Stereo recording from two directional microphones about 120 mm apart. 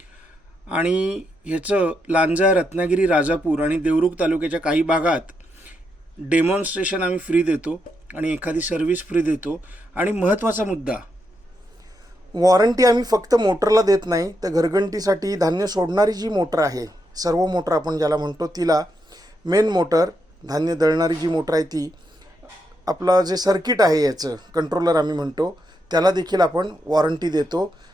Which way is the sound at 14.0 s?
30° right (ahead or behind).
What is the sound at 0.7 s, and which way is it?
Speech, 10° right (ahead or behind).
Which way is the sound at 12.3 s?
30° right (ahead or behind).